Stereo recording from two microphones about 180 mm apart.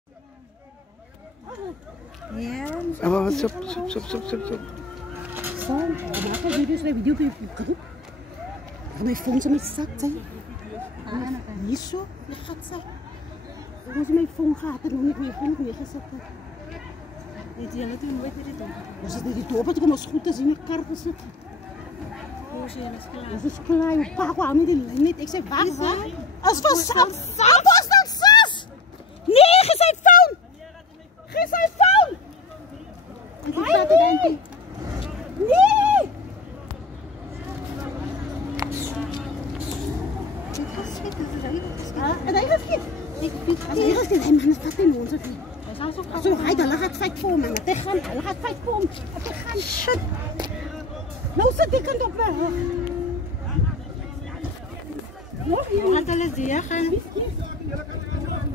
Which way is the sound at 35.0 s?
10° right (ahead or behind).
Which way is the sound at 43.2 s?
30° left (ahead or behind).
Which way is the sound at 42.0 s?
60° left (ahead or behind).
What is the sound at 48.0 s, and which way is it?
Speech, centre (ahead or behind).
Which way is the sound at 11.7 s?
20° left (ahead or behind).